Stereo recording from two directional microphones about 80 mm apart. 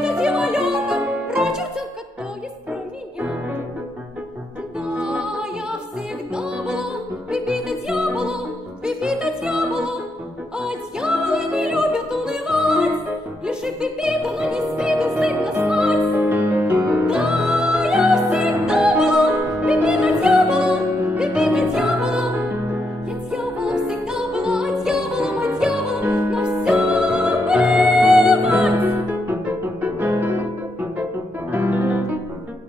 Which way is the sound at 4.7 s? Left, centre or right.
Centre.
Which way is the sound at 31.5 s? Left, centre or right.
Right.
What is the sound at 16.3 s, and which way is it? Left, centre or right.
Music, right.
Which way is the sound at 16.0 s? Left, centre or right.
Right.